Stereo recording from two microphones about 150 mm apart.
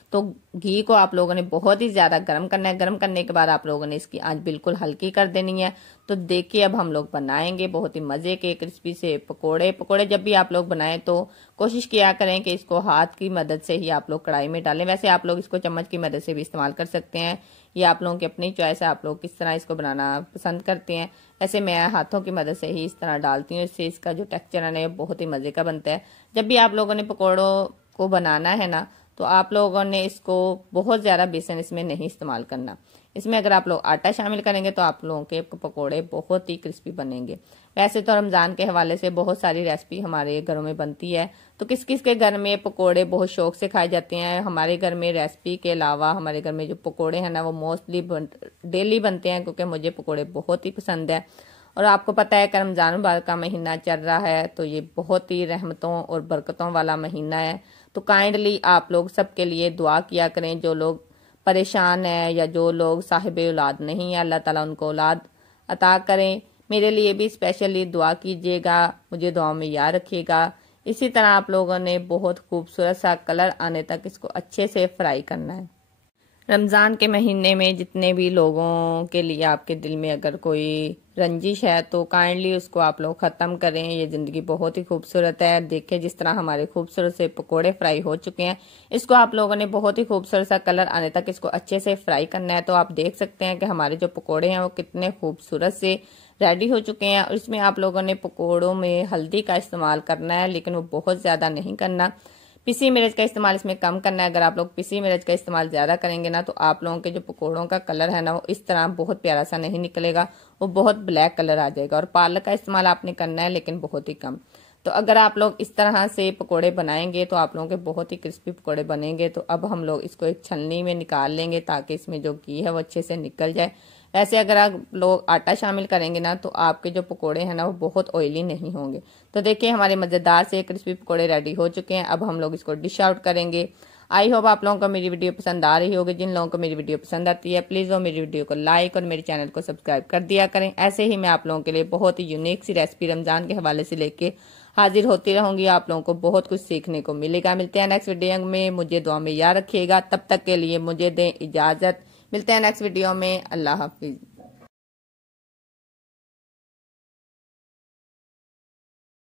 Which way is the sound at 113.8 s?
40° left (ahead or behind).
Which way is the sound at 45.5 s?
40° left (ahead or behind).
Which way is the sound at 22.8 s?
50° left (ahead or behind).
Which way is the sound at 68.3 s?
35° left (ahead or behind).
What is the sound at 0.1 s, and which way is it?
Speech, 55° left (ahead or behind).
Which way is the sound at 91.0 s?
40° left (ahead or behind).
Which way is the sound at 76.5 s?
90° left.